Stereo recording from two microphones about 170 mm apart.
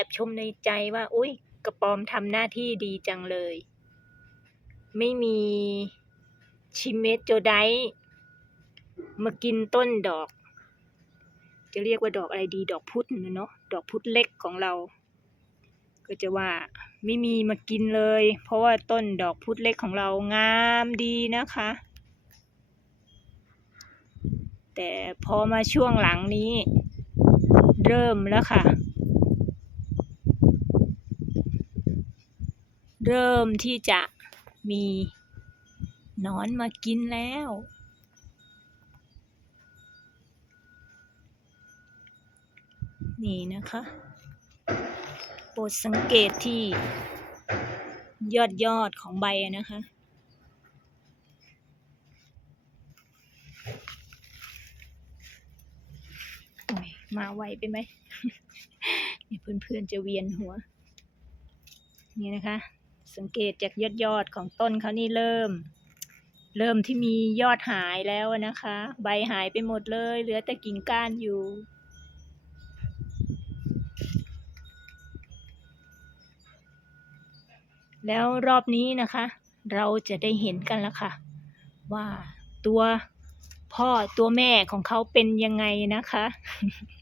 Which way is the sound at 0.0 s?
10° left (ahead or behind).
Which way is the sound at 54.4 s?
25° left (ahead or behind).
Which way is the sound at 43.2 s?
Centre (ahead or behind).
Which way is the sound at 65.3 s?
Centre (ahead or behind).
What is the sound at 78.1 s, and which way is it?
Speech, 5° left (ahead or behind).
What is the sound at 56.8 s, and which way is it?
Speech, 5° left (ahead or behind).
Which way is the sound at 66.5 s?
Centre (ahead or behind).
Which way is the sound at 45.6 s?
Centre (ahead or behind).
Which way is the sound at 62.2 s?
Centre (ahead or behind).